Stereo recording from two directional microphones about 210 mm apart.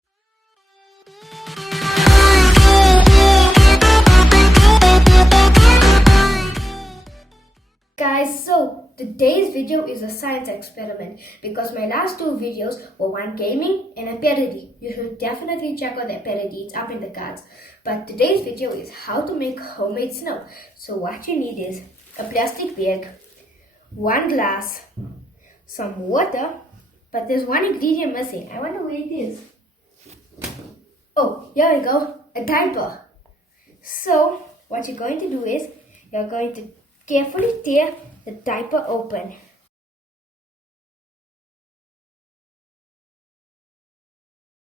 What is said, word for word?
Guys, so today's video is a science experiment because my last two videos were one gaming and a parody. You should definitely check out that parody, it's up in the cards. But today's video is how to make homemade snow. So what you need is a plastic bag, one glass, some water, but there's one ingredient missing. I wonder where it is. Oh, here we go, a diaper. So what you're going to do is you're going to carefully tear the diaper open.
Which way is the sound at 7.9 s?
40° left (ahead or behind).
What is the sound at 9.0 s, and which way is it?
A woman's voice, 45° left (ahead or behind).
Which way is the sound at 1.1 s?
Centre (ahead or behind).